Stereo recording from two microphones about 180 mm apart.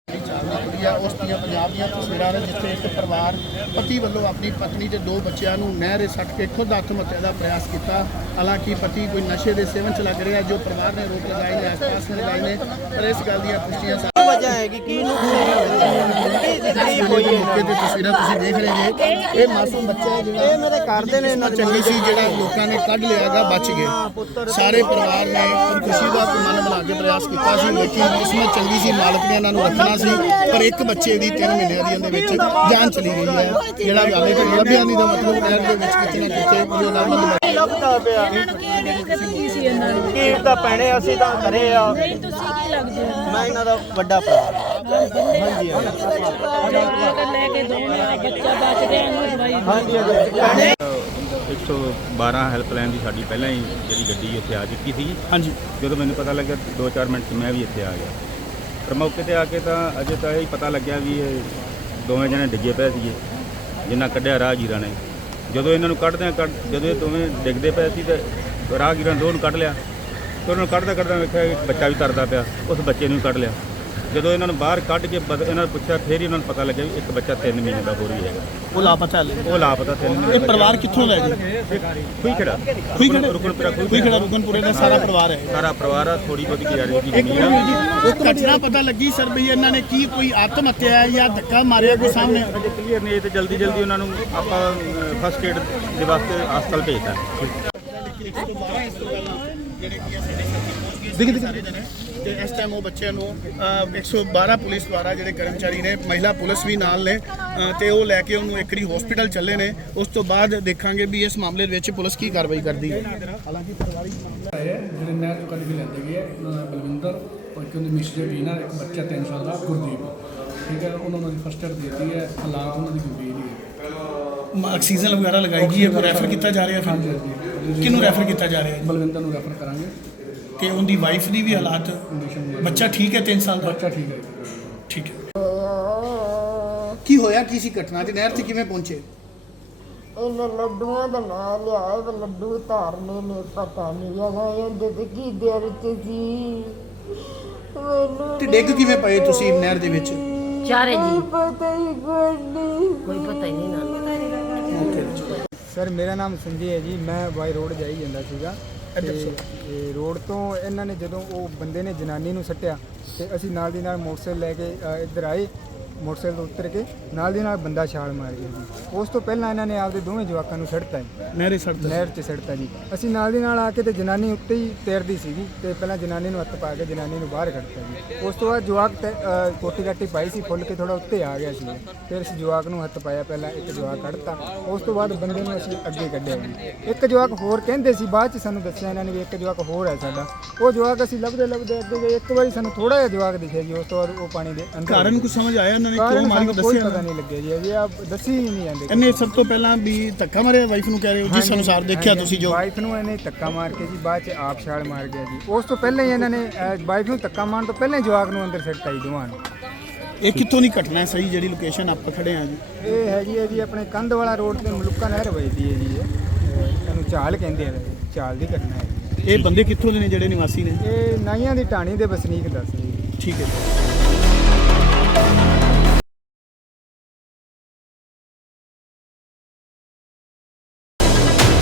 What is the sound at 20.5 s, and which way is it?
A man's voice, 20° left (ahead or behind).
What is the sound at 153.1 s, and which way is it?
Speech, 5° left (ahead or behind).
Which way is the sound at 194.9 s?
65° left (ahead or behind).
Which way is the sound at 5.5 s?
65° left (ahead or behind).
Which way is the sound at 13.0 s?
65° left (ahead or behind).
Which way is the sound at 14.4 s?
20° left (ahead or behind).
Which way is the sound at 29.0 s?
55° right (ahead or behind).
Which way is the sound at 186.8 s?
Centre (ahead or behind).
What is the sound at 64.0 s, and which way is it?
Speech, 5° right (ahead or behind).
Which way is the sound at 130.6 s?
60° right (ahead or behind).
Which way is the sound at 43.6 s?
25° left (ahead or behind).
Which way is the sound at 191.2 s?
Centre (ahead or behind).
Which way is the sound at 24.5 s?
60° right (ahead or behind).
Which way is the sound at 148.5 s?
60° left (ahead or behind).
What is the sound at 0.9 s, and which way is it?
Speech, 55° left (ahead or behind).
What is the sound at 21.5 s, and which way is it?
Speech, 90° right.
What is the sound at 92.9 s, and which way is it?
Speech, 5° left (ahead or behind).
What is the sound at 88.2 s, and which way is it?
Speech, 45° left (ahead or behind).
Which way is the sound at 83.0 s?
35° left (ahead or behind).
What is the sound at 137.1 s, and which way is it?
Speech, 55° left (ahead or behind).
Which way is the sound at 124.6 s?
55° right (ahead or behind).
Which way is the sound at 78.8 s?
25° left (ahead or behind).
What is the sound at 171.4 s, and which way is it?
Speech, 60° left (ahead or behind).